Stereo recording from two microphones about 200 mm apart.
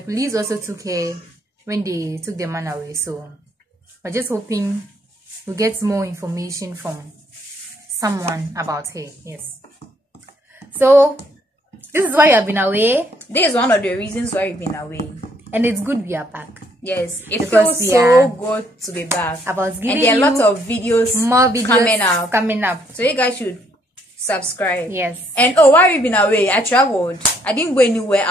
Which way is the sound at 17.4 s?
10° right (ahead or behind).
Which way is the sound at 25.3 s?
5° left (ahead or behind).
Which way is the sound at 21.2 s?
15° right (ahead or behind).